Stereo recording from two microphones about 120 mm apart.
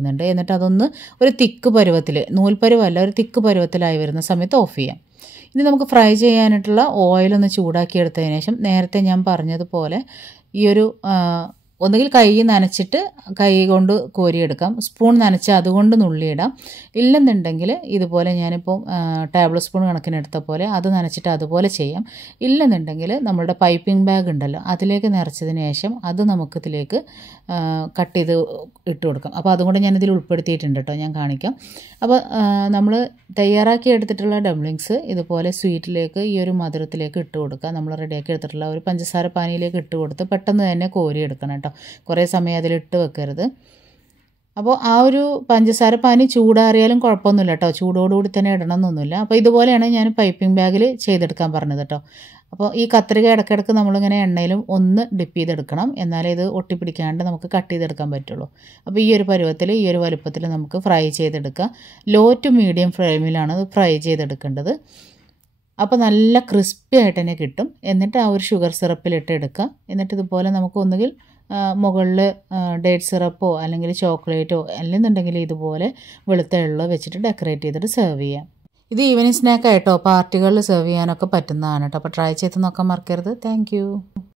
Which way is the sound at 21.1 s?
20° right (ahead or behind).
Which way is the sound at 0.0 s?
15° right (ahead or behind).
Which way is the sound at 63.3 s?
15° right (ahead or behind).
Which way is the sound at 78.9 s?
35° right (ahead or behind).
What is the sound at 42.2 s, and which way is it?
Speech, 20° right (ahead or behind).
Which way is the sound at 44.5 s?
20° right (ahead or behind).